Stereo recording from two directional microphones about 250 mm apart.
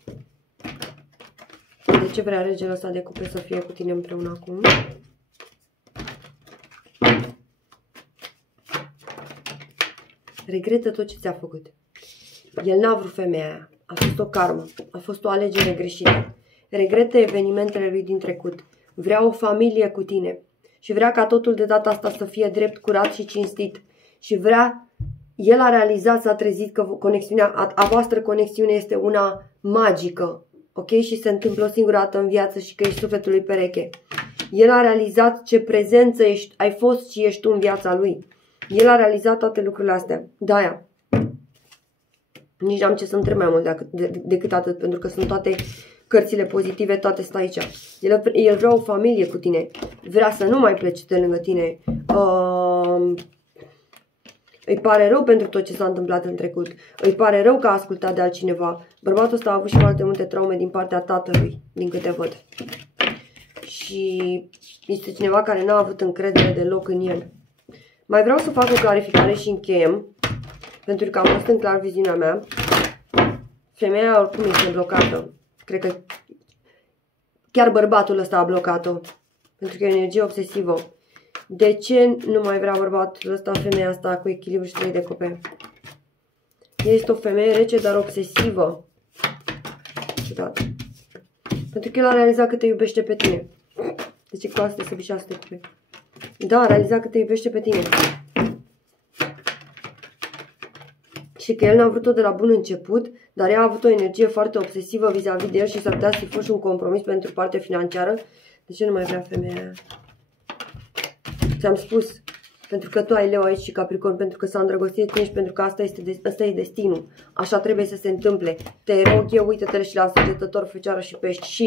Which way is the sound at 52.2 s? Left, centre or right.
Centre.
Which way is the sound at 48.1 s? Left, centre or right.
Centre.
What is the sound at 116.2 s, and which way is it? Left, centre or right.
Speech, centre.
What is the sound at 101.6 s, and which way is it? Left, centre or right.
Speech, centre.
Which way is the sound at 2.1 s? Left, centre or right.
Centre.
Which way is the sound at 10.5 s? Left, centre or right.
Centre.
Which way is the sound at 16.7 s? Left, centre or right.
Centre.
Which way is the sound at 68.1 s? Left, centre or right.
Centre.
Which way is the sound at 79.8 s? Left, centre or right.
Centre.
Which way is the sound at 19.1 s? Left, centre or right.
Centre.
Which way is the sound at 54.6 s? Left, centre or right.
Centre.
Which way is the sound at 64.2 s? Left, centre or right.
Centre.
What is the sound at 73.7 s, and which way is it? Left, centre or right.
Speech, centre.